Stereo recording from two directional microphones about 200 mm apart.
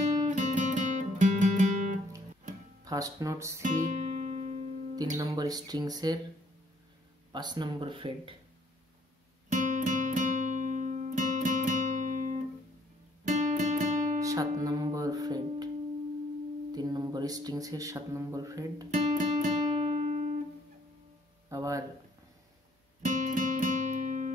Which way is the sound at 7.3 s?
20° right (ahead or behind).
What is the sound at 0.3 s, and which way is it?
Music, 40° right (ahead or behind).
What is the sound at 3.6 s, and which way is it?
Music, 40° right (ahead or behind).